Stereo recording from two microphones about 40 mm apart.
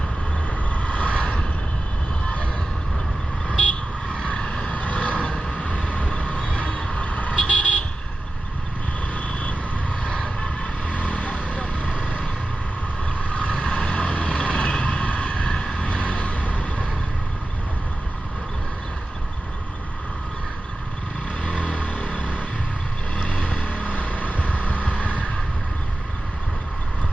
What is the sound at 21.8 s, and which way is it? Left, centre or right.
Vehicle, left.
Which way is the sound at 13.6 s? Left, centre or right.
Left.